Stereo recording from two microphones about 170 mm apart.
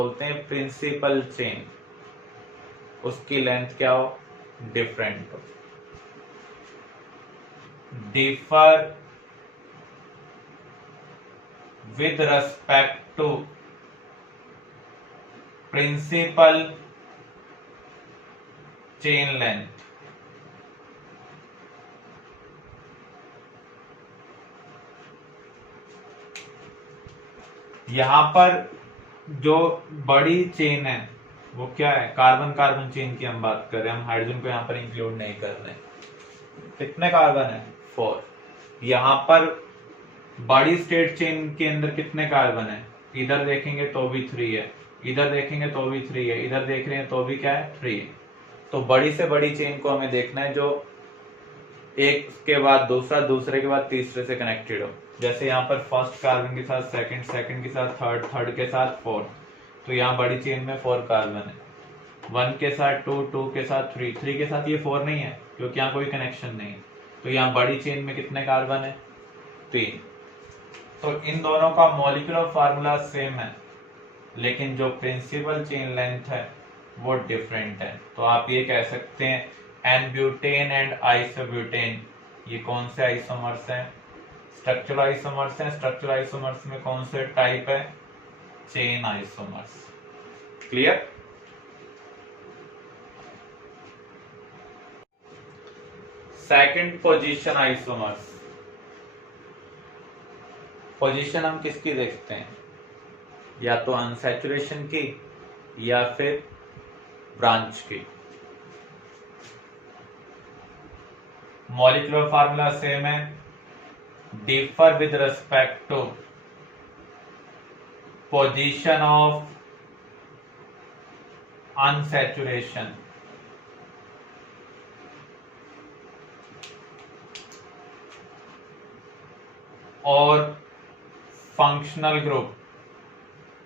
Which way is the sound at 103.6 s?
15° right (ahead or behind).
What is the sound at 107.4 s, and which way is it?
Speech, 15° right (ahead or behind).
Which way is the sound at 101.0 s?
25° right (ahead or behind).